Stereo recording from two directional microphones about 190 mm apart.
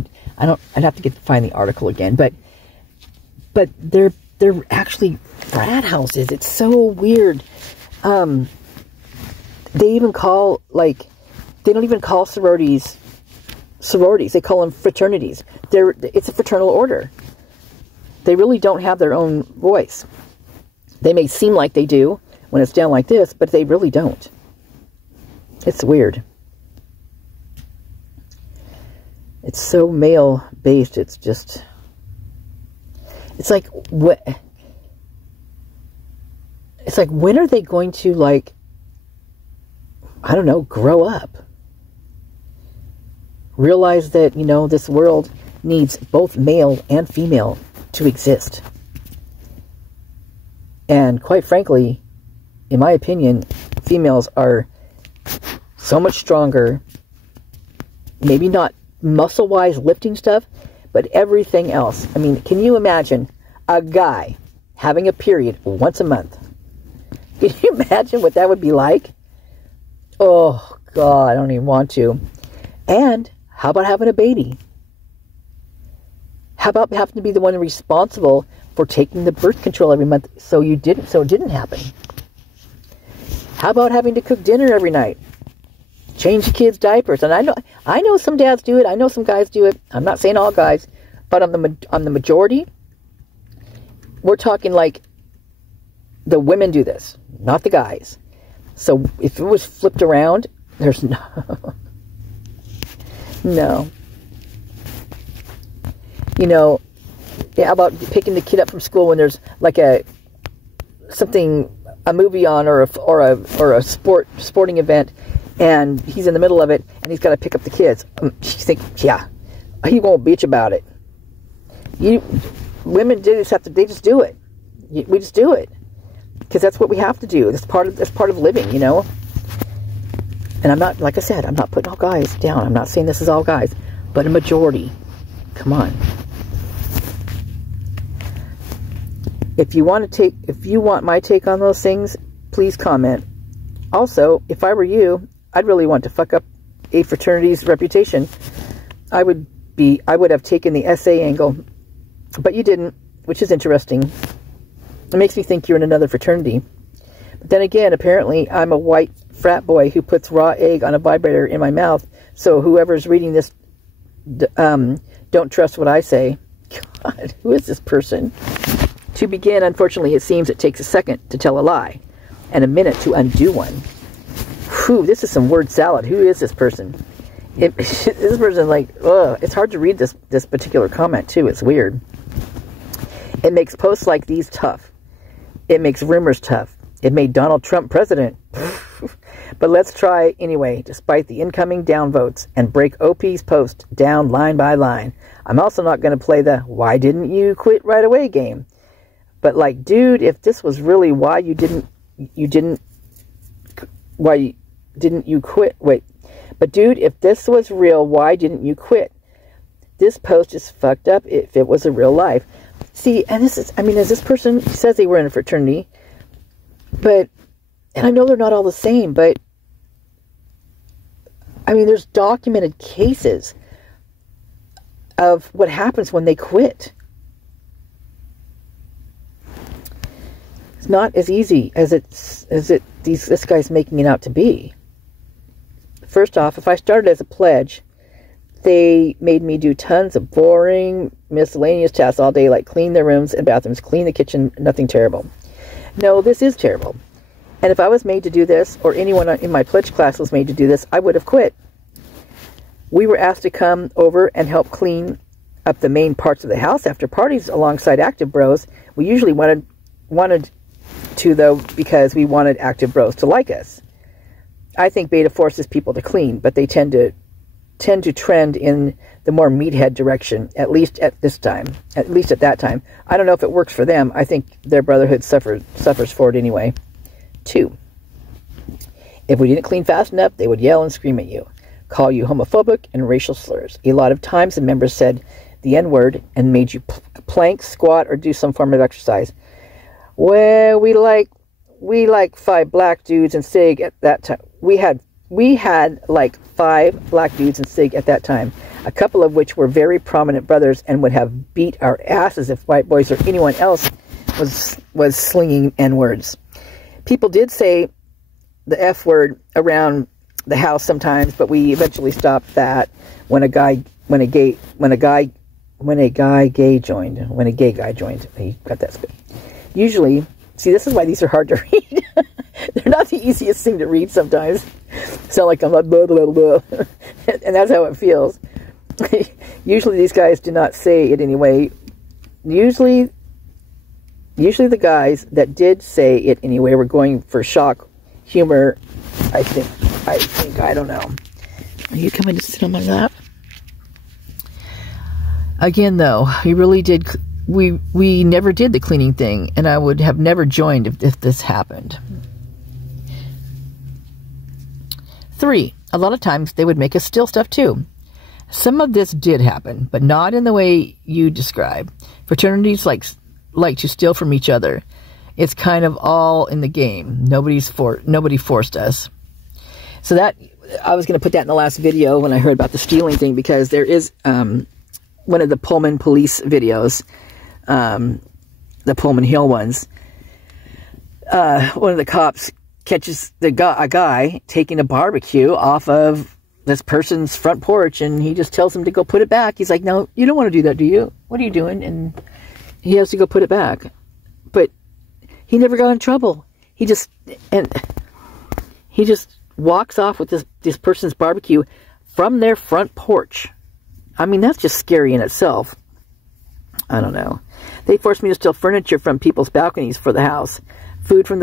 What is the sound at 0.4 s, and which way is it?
Speech, 35° left (ahead or behind).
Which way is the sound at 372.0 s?
35° left (ahead or behind).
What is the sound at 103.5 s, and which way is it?
Speech, 10° left (ahead or behind).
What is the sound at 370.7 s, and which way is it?
Speech, 30° left (ahead or behind).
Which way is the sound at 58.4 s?
5° left (ahead or behind).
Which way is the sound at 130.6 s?
10° left (ahead or behind).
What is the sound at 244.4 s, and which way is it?
Speech, 5° right (ahead or behind).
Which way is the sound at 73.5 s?
Centre (ahead or behind).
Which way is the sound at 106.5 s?
5° left (ahead or behind).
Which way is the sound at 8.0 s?
20° left (ahead or behind).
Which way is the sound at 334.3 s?
10° left (ahead or behind).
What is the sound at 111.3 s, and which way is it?
Speech, 5° left (ahead or behind).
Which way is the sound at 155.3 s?
10° left (ahead or behind).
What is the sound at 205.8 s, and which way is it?
Speech, 5° left (ahead or behind).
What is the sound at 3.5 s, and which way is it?
Speech, 35° left (ahead or behind).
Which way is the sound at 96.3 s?
5° left (ahead or behind).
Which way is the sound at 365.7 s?
25° left (ahead or behind).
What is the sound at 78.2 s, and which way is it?
Speech, 5° left (ahead or behind).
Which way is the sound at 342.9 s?
30° left (ahead or behind).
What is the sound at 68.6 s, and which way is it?
Speech, 10° left (ahead or behind).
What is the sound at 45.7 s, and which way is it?
Speech, 20° left (ahead or behind).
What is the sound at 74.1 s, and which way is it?
Speech, 15° left (ahead or behind).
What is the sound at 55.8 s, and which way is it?
Speech, 10° left (ahead or behind).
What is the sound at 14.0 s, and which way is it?
Speech, 15° left (ahead or behind).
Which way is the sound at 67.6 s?
10° left (ahead or behind).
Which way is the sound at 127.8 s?
Centre (ahead or behind).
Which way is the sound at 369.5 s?
25° left (ahead or behind).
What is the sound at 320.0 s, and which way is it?
Speech, 10° left (ahead or behind).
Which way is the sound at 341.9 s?
50° left (ahead or behind).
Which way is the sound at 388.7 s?
20° left (ahead or behind).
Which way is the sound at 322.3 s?
5° left (ahead or behind).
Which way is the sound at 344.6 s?
20° left (ahead or behind).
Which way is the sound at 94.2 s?
5° left (ahead or behind).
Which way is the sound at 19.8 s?
15° left (ahead or behind).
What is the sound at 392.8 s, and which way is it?
Speech, 20° left (ahead or behind).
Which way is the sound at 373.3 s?
40° left (ahead or behind).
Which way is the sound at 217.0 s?
5° left (ahead or behind).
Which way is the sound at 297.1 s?
5° left (ahead or behind).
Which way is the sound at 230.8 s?
10° left (ahead or behind).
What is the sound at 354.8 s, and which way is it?
Speech, 20° left (ahead or behind).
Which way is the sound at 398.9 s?
10° left (ahead or behind).